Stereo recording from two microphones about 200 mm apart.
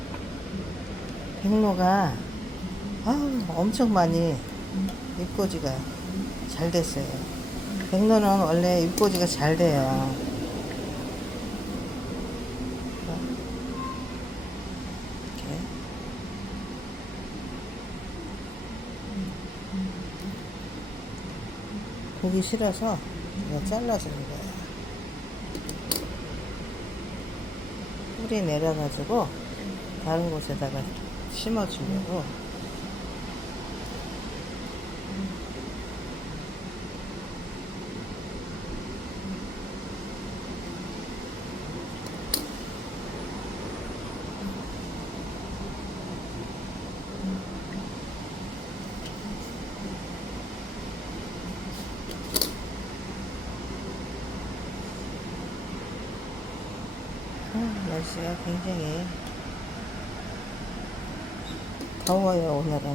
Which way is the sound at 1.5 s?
5° left (ahead or behind).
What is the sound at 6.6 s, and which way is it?
Speech, centre (ahead or behind).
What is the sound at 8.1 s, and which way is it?
Speech, centre (ahead or behind).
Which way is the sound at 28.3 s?
10° left (ahead or behind).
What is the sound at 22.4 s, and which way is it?
Speech, 25° left (ahead or behind).